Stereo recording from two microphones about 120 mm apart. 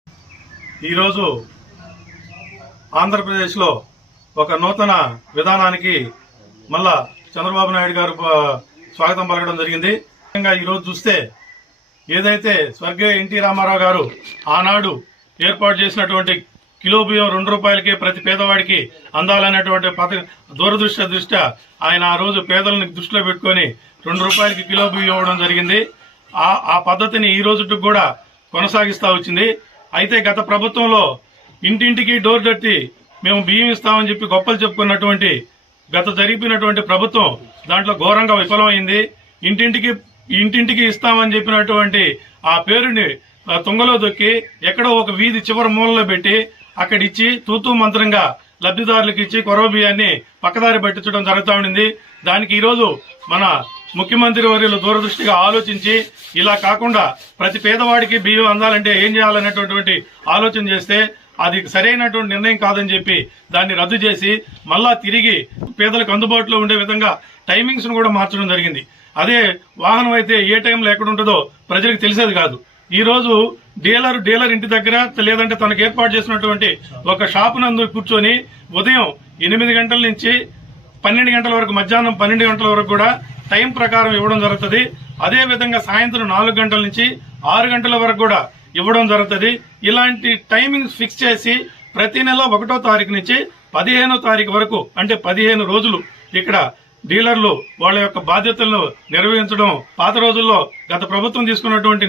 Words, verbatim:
ఈరోజు ఆంధ్రప్రదేశ్లో ఒక నూతన విధానానికి మళ్ళా చంద్రబాబు నాయుడు గారు స్వాగతం పలకడం జరిగింది. ఈరోజు చూస్తే ఏదైతే స్వర్గీయ ఎన్టీ రామారావు గారు ఆనాడు ఏర్పాటు చేసినటువంటి కిలో బియ్యం రెండు రూపాయలకే ప్రతి పేదవాడికి అందాలనేటువంటి పథకం దూరదృష్టి దృష్ట్యా ఆయన ఆ రోజు పేదలను దృష్టిలో పెట్టుకుని రెండు రూపాయలకి కిలో బియ్యం ఇవ్వడం జరిగింది. ఆ ఆ పద్ధతిని ఈ రోజుకి కూడా కొనసాగిస్తూ వచ్చింది. అయితే గత ప్రభుత్వంలో ఇంటింటికి డోర్ డట్టి మేము బియ్యం ఇస్తామని చెప్పి గొప్పలు చెప్పుకున్నటువంటి గత జరిపినటువంటి ప్రభుత్వం దాంట్లో ఘోరంగా విఫలమైంది. ఇంటింటికి ఇంటింటికి ఇస్తామని చెప్పినటువంటి ఆ పేరుని తుంగలో దొక్కి ఎక్కడో ఒక వీధి చివరి మూలలో పెట్టి అక్కడిచ్చి తూతూ మంత్రంగా లబ్ధిదారులకు ఇచ్చి కొరవ బియ్యాన్ని పక్కదారి పట్టించడం జరుగుతూ ఉండింది. దానికి ఈరోజు మన ముఖ్యమంత్రి వర్యులు దూరదృష్టిగా ఆలోచించి ఇలా కాకుండా ప్రతి పేదవాడికి బియ్యం అందాలంటే ఏం చేయాలనేటువంటి ఆలోచన చేస్తే అది సరైనటువంటి నిర్ణయం కాదని చెప్పి దాన్ని రద్దు చేసి మళ్ళా తిరిగి పేదలకు అందుబాటులో ఉండే విధంగా టైమింగ్స్ ను కూడా మార్చడం జరిగింది. అదే వాహనం అయితే ఏ టైంలో ఎక్కడ ఉంటుందో ప్రజలకు తెలిసేది కాదు. ఈ రోజు డీలర్ డీలర్ ఇంటి దగ్గర లేదంటే తనకు ఏర్పాటు చేసినటువంటి ఒక షాపు నందు కూర్చొని ఉదయం ఎనిమిది గంటల నుంచి పన్నెండు గంటల వరకు మధ్యాహ్నం పన్నెండు గంటల వరకు కూడా టైం ప్రకారం ఇవ్వడం జరుగుతుంది. అదే విధంగా సాయంత్రం నాలుగు గంటల నుంచి ఆరు గంటల వరకు కూడా ఇవ్వడం జరుగుతుంది. ఇలాంటి టైమింగ్స్ ఫిక్స్ చేసి ప్రతి నెల ఒకటో తారీఖు నుంచి పదిహేనో తారీఖు వరకు అంటే పదిహేను రోజులు ఇక్కడ డీలర్లు వాళ్ళ యొక్క బాధ్యతలను నిర్వహించడం పాత రోజుల్లో గత ప్రభుత్వం తీసుకున్నటువంటి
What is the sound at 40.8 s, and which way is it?
Speech, 5° right (ahead or behind).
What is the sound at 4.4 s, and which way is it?
A man's voice, 10° right (ahead or behind).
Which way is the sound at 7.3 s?
20° right (ahead or behind).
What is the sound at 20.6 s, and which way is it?
A man's voice, 5° right (ahead or behind).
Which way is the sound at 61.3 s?
10° right (ahead or behind).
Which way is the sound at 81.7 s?
5° right (ahead or behind).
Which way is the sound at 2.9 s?
25° right (ahead or behind).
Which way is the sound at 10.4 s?
20° right (ahead or behind).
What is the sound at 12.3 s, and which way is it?
A man's voice, 20° right (ahead or behind).